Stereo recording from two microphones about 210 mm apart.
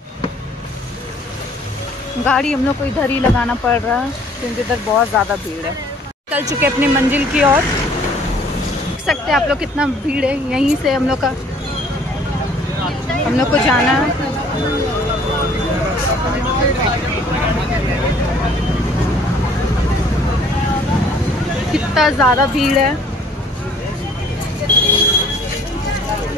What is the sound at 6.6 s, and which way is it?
Speech, 10° right (ahead or behind).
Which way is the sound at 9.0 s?
Centre (ahead or behind).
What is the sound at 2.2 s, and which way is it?
Speech, 5° left (ahead or behind).